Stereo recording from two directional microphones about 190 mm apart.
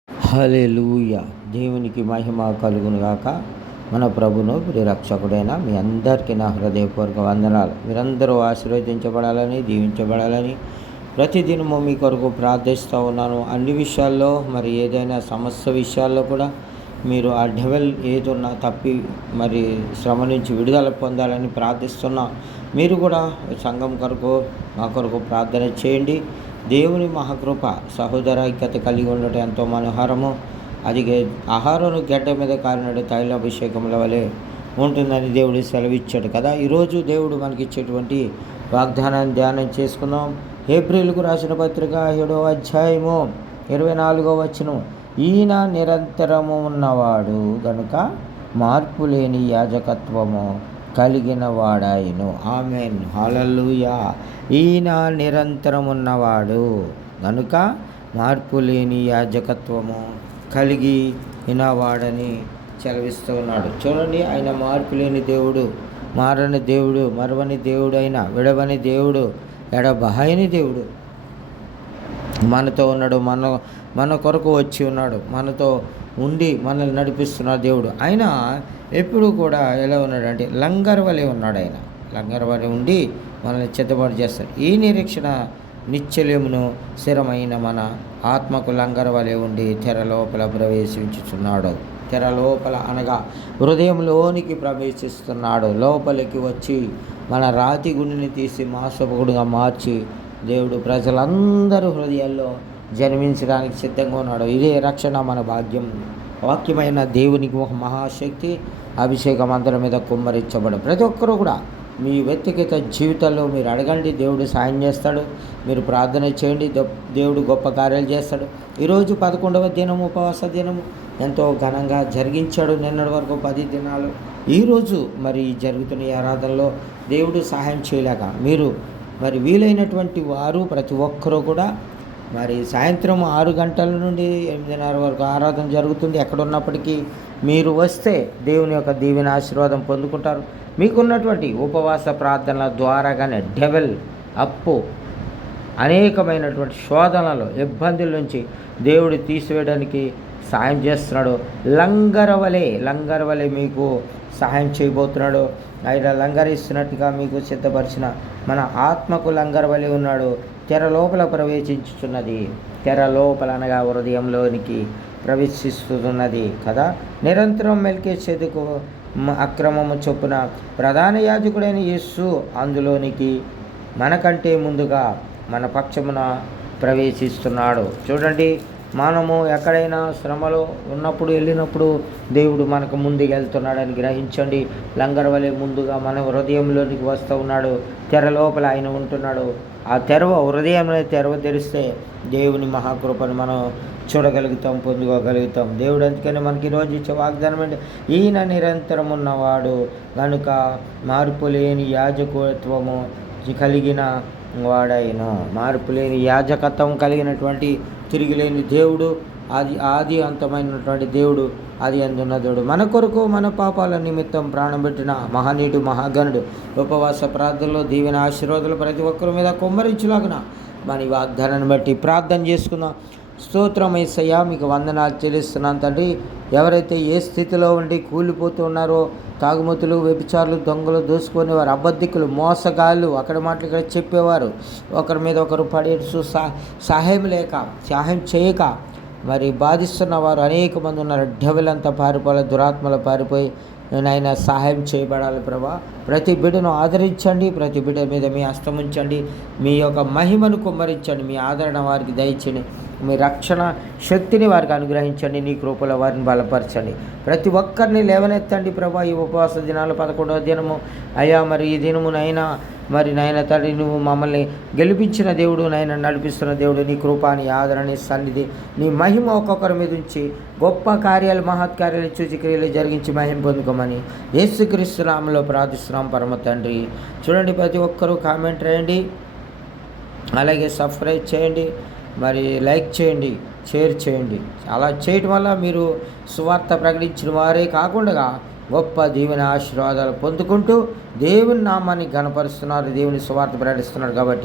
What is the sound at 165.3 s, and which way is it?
A man's voice, 15° right (ahead or behind).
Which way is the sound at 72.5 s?
45° right (ahead or behind).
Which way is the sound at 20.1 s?
35° right (ahead or behind).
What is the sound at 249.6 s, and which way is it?
A man's voice, 35° right (ahead or behind).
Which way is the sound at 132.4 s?
45° right (ahead or behind).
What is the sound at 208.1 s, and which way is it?
A man's voice, 25° right (ahead or behind).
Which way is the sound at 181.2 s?
10° left (ahead or behind).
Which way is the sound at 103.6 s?
35° right (ahead or behind).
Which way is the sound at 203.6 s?
30° right (ahead or behind).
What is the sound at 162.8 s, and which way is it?
Speech, 10° left (ahead or behind).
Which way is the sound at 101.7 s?
30° right (ahead or behind).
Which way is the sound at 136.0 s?
25° right (ahead or behind).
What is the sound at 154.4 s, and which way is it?
A man's voice, 20° right (ahead or behind).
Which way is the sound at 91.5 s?
45° right (ahead or behind).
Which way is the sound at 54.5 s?
50° right (ahead or behind).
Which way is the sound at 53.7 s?
35° right (ahead or behind).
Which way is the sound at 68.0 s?
50° right (ahead or behind).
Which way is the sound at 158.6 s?
15° right (ahead or behind).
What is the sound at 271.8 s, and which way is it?
A man's voice, 10° right (ahead or behind).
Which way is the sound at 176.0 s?
5° right (ahead or behind).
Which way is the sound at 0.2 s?
45° right (ahead or behind).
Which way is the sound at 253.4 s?
5° right (ahead or behind).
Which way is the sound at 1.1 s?
25° right (ahead or behind).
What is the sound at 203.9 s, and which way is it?
A man's voice, 30° right (ahead or behind).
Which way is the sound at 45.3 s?
25° right (ahead or behind).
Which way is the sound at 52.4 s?
40° right (ahead or behind).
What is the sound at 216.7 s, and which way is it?
A man's voice, 35° right (ahead or behind).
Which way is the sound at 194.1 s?
30° right (ahead or behind).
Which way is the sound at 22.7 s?
30° right (ahead or behind).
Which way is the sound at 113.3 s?
30° right (ahead or behind).